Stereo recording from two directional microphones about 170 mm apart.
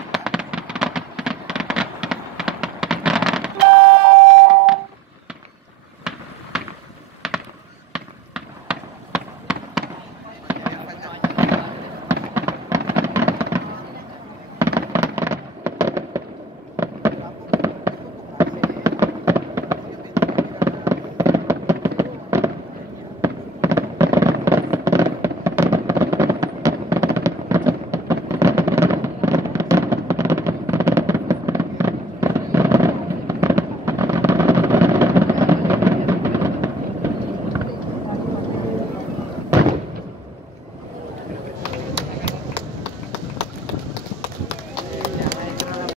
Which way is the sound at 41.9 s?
90° right.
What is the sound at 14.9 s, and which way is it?
Fireworks, 15° right (ahead or behind).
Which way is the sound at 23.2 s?
15° right (ahead or behind).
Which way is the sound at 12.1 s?
15° right (ahead or behind).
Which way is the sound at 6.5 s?
5° right (ahead or behind).